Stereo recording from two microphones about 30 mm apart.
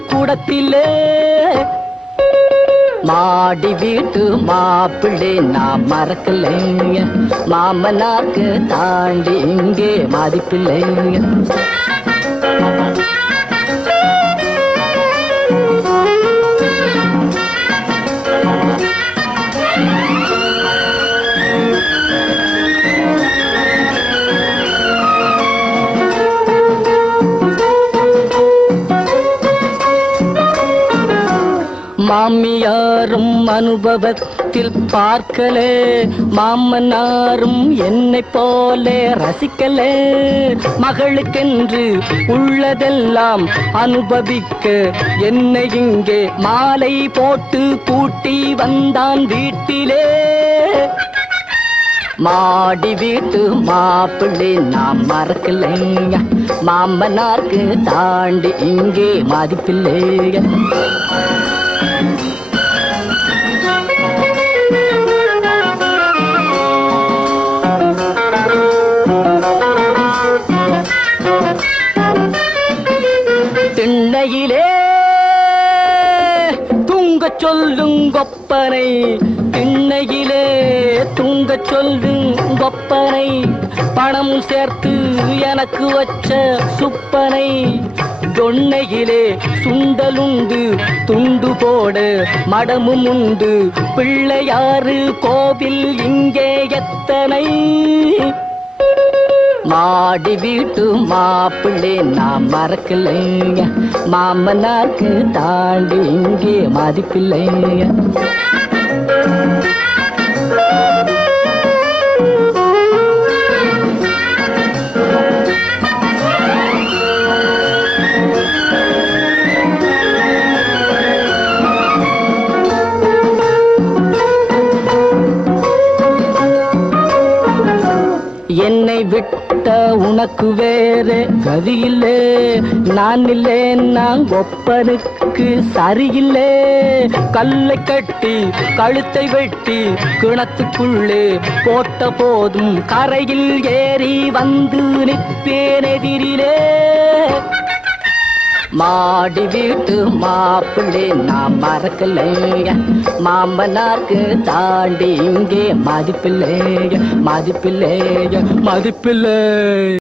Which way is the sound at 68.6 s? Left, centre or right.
Right.